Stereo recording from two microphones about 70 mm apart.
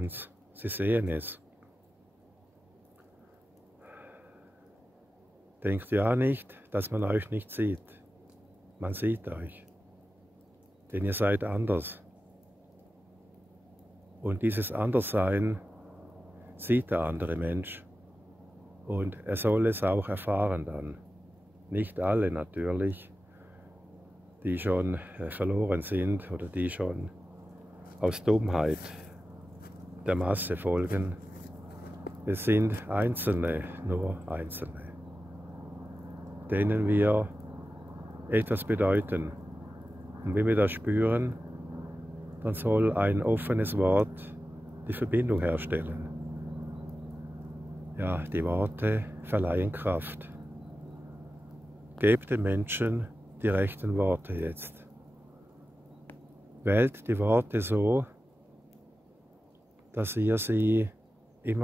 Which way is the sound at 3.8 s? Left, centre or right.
Right.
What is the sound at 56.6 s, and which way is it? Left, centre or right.
Speech, right.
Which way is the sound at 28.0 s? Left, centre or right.
Centre.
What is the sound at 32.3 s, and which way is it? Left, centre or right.
Speech, right.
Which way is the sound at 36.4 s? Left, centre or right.
Right.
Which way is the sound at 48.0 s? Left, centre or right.
Right.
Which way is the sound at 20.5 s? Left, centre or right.
Right.